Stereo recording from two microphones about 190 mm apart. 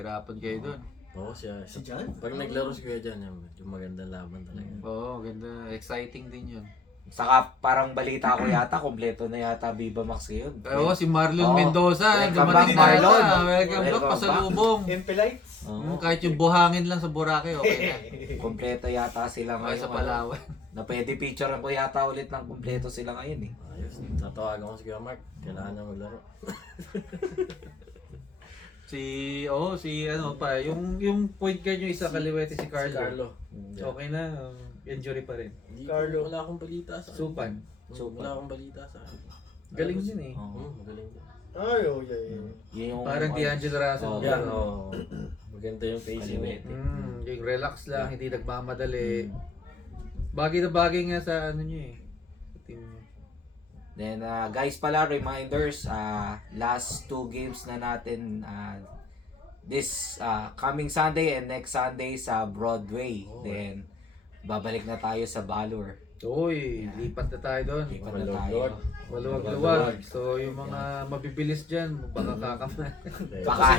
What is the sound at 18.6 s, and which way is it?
Speech, 25° right (ahead or behind).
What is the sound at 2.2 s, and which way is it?
A man's voice, 15° left (ahead or behind).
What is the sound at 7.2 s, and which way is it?
Speech, 25° right (ahead or behind).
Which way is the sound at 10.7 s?
Centre (ahead or behind).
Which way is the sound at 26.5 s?
15° left (ahead or behind).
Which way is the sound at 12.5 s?
25° right (ahead or behind).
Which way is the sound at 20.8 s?
25° right (ahead or behind).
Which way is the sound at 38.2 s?
15° left (ahead or behind).